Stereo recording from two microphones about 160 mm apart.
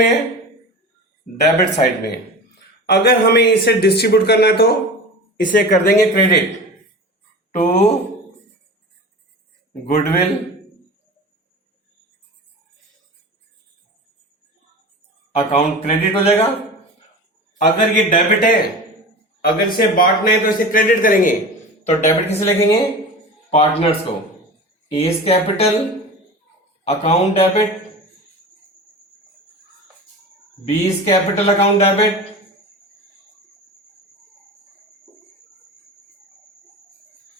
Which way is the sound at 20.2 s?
60° left (ahead or behind).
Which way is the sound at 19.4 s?
70° left (ahead or behind).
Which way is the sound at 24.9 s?
35° left (ahead or behind).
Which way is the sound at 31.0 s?
40° left (ahead or behind).